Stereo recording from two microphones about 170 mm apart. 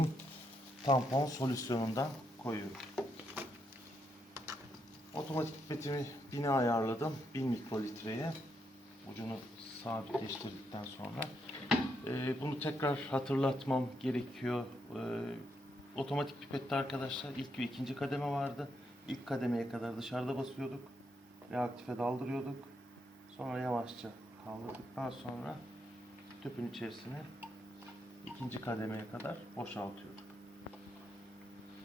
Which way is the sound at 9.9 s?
25° left (ahead or behind).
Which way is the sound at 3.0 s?
5° left (ahead or behind).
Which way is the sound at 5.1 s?
15° left (ahead or behind).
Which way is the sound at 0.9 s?
25° left (ahead or behind).